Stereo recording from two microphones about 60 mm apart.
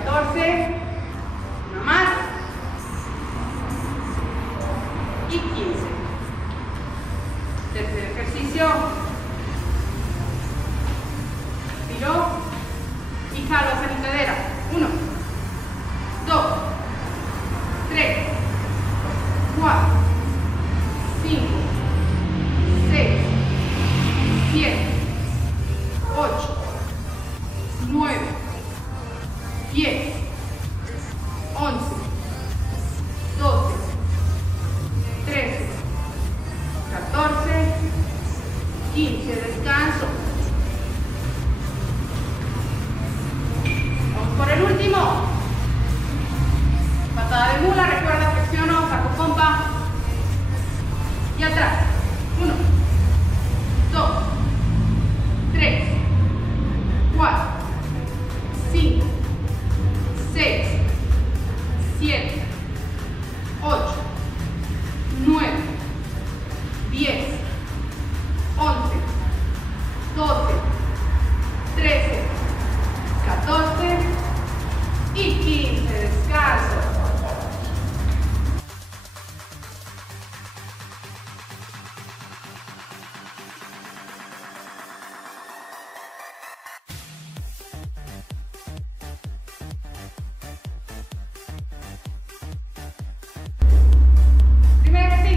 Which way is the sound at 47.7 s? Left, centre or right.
Centre.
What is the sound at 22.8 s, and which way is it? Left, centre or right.
Music, centre.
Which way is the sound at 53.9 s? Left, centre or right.
Centre.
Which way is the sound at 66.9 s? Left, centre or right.
Centre.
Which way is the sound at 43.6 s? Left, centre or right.
Centre.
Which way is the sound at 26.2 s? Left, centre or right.
Centre.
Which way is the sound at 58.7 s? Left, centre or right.
Centre.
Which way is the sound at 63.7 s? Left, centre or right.
Centre.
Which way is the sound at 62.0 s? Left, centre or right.
Centre.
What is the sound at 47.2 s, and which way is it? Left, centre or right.
Vehicle, centre.